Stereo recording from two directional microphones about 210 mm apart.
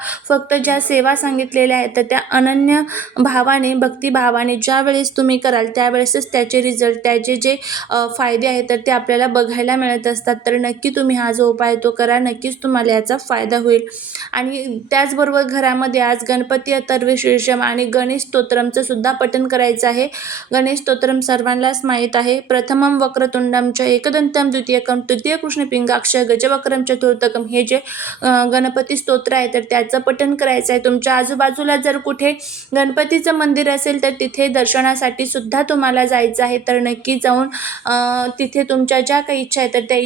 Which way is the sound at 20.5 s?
15° right (ahead or behind).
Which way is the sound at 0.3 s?
5° right (ahead or behind).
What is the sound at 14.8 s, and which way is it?
A woman's voice, 15° right (ahead or behind).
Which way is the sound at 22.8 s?
10° right (ahead or behind).